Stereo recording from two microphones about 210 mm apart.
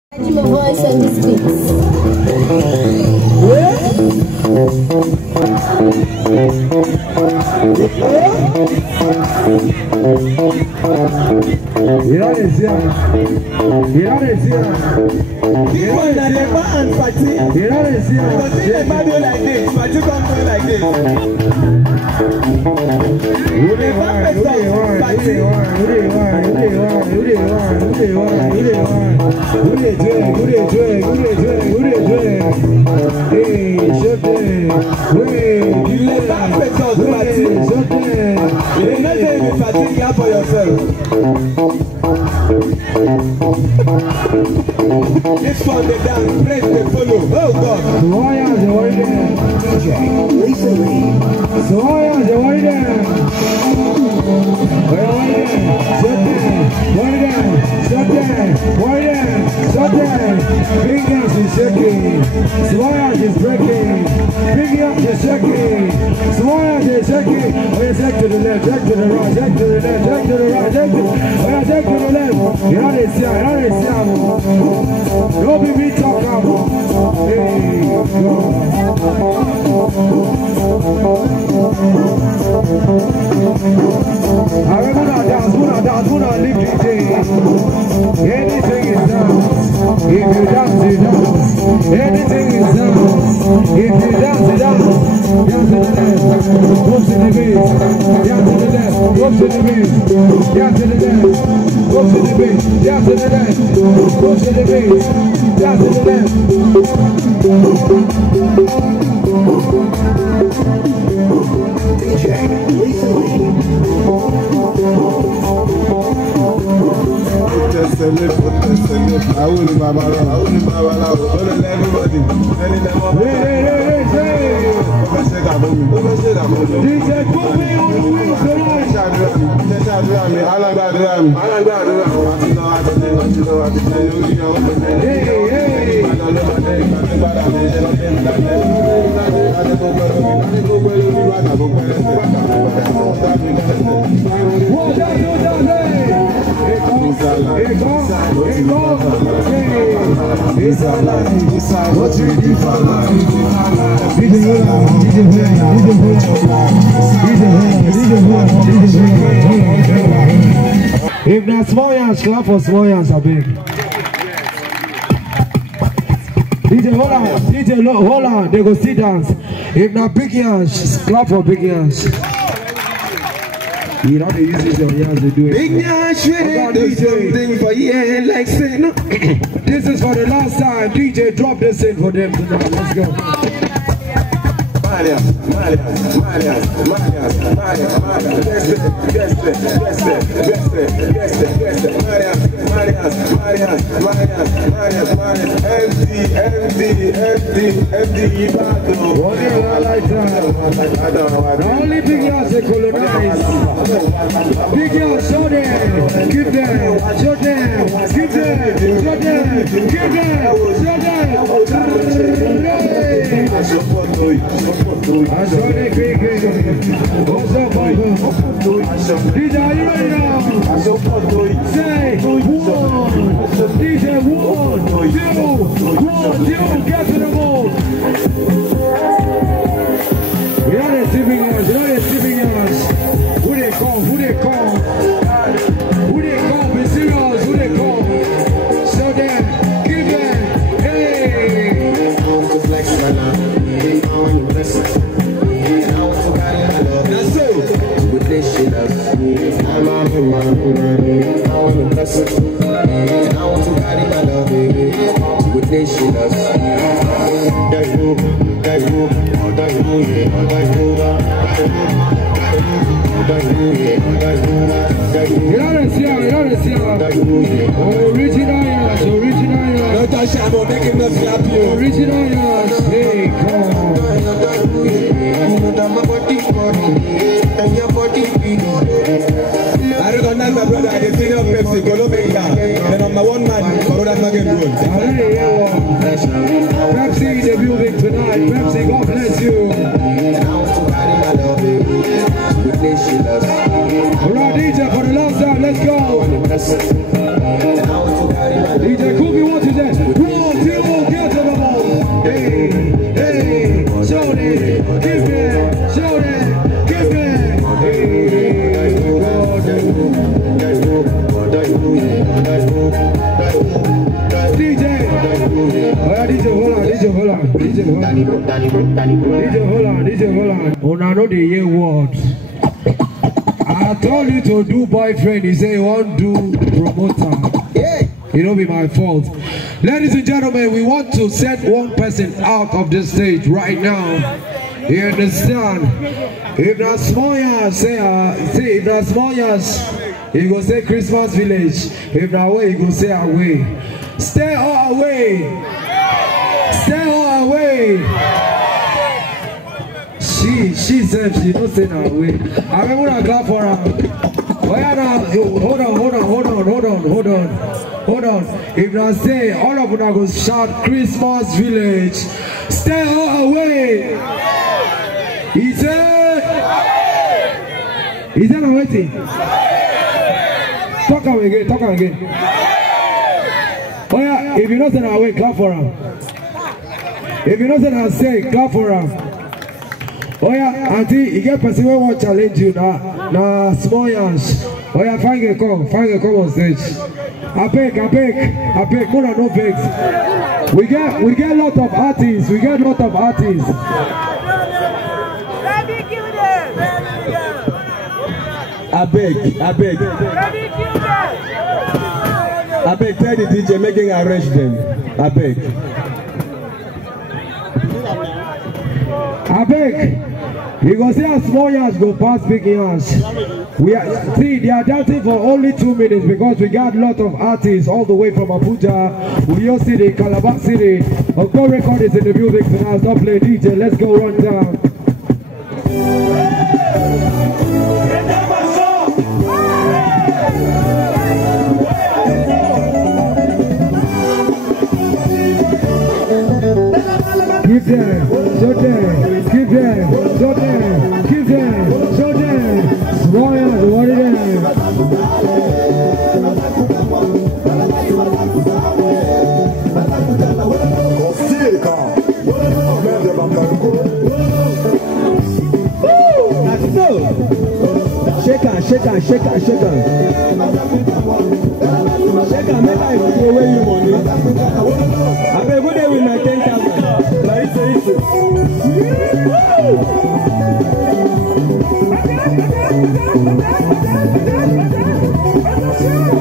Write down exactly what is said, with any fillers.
My voice on the speaks. Ironesia, Ironesia, Ironesia, and Fati. Ironesia. Continue the Bible like this. Fati come through like this. Who they want? Who they want? Who they want? Who they want? Who they want? Who they want? Who they want? Who they want? Who they doing? Who they doing? Who they doing? Who they doing? Hey, shut up! Hey, you let that face out, Fati. Shut up! You know that you Fati here for yourself. This one they dance, praise they follow. Oh God! So I am the one there. Recently. So I am the one there. Where are you? Shut down! One down! Shut down! One down! Shut down! Big dance is shaking. Swires is breaking. Big up is shaking. Swires is shaking. Oh yeah, check to the left, check to the right, check to the left, check to the right, check to the oh yeah, check to the left. You know this, yeah, you know this, yeah. Don't be me talking. Hey, I remember dance, wanna dance, wanna live the day. Anything is dance. If you dance, you dance. Anything is dance. If you dance, you dance. Dance to the left, go to the beat. Dance to the left, go to the beat. Dance to the left, go to the beat. Dance to the left, go to the beat. Dance to the left. D J recently. Just a little, just a little. I wouldn't buy my love. I wouldn't buy my love. Don't let everybody. Hey, hey, hey, hey. D J Kobe on the wheel tonight. Hey, hey. What that do that, hey? It's a life, it's a life. What you do for life? Did you hear? Did you hear? Did you hear? Did you hear? Did you hear? If not small hands, clap for small hands, I beg. D J, hold on, D J, hold on, they go sit dance. If not big hands, clap for big hands. You don't use your hands to do it. Big hands, ready to do something for you, like saying. This is for the last time. D J, drop this in for them tonight. Let's go. Maria, Maria, Maria, Maria, Maria, Maria, that's it, that's it, that's it, that's it, that's it, that's it, Maria, Maria, Maria, Maria, Maria, Maria, empty, empty, empty, empty, Ibadan. One year I like that. The only big girls they colonize. Big girls, show them, give them, show them, give them, show them, give them, show them. I saw the big what's up, Baba? D J, are you ready now? Say one. D J, one, two, one, two, get to the ball. We are the tipping us, we are the tipping us. Who they call? Who they call? Who they call? Be serious, who they call? Show them, give them, hey. Just like Sana. That's so. With this shit, I'm out in my room, I want to bless it. I want to carry my love, with nationless. That move, that move, that move, yeah, that move, that move, yeah, that move, that move. You don't see, you don't see, that move, yeah. Original, yes, original, yes. Not that I'm making the slap you. Original, yes. Hey, come on. And your body I recognize my brother at the senior Pepsi, Colombia, and I'm the one man, Corona Magan Road. Pepsi in the building tonight. Pepsi, God bless you. Alright, D J, for the last time, let's go. D J, cool me what is that? One, two, get to the ball. Hey, hey, show it, give me, show it, give me. D J, alright, D J, hold on, D J, hold on, D J, hold on, D J, hold on, D J, hold on. Oh, now know the year words. I told you to do boyfriend. He say, "Won't do promoter." Yeah, it don't be my fault. Ladies and gentlemen, we want to send one person out of the stage right now. You understand? If not small yes, say, uh, say if not small yes, he go say Christmas village. If not away, he go say away. Stay all away. Stay all away. She, she said she don't say no away. I remember I clap for her. Why now? Hold on, hold on, hold on, hold on, hold on, hold on. If not say, all of them go shout Christmas village. Stay all away. He said, he said I'm waiting. Talk him again, talk him again. Oh yeah, if you know say I'm away, clap for him. If you know say I'm say, clap for him. Oh yeah, auntie, you get person who want challenge you now. Now small yans. Oh yeah, find a come, find a come on stage. I beg, I beg, I beg, more than no begs. We get, we get a lot of artists, we get a lot of artists. I beg, I beg. I beg, tell the D J making arrange them. I beg. I beg. You go see how small yards go past big yards. We are, see, they are dancing for only two minutes because we got a lot of artists all the way from Abuja, Uyo City, Calabar City. Okko Record is in the building tonight. Stop playing D J. Let's go run down. Give them, show them, give them, show them, give them, show them. Small hands, what is that? Shake on, shake on, shake on, shake on. Shake on, make I throw away your money. I bet go there with my ten thousand. Like it's easy.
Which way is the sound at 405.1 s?
40° right (ahead or behind).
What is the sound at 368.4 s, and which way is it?
Speech, 45° right (ahead or behind).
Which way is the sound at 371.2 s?
35° right (ahead or behind).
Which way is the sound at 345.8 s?
55° left (ahead or behind).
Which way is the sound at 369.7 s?
50° left (ahead or behind).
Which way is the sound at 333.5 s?
50° right (ahead or behind).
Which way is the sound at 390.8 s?
45° right (ahead or behind).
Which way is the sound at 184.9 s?
50° right (ahead or behind).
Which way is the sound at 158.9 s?
50° right (ahead or behind).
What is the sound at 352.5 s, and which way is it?
A man's voice, 50° right (ahead or behind).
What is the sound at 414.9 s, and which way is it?
A man's voice, 35° right (ahead or behind).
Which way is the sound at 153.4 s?
15° right (ahead or behind).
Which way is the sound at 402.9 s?
40° right (ahead or behind).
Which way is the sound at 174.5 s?
50° right (ahead or behind).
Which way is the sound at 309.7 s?
50° right (ahead or behind).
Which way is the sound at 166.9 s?
30° right (ahead or behind).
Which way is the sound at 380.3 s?
40° right (ahead or behind).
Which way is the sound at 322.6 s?
40° right (ahead or behind).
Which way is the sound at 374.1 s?
35° right (ahead or behind).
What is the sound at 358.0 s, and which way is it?
A man's voice, 50° right (ahead or behind).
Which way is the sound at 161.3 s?
30° right (ahead or behind).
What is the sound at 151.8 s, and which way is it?
Music, 30° right (ahead or behind).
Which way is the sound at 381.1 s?
40° right (ahead or behind).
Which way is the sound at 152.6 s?
15° right (ahead or behind).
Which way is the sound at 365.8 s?
50° right (ahead or behind).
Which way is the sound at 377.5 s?
40° right (ahead or behind).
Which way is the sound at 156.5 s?
55° right (ahead or behind).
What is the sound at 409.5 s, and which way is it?
A man's voice, 40° right (ahead or behind).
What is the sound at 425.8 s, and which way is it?
Music, 40° right (ahead or behind).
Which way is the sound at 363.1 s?
45° right (ahead or behind).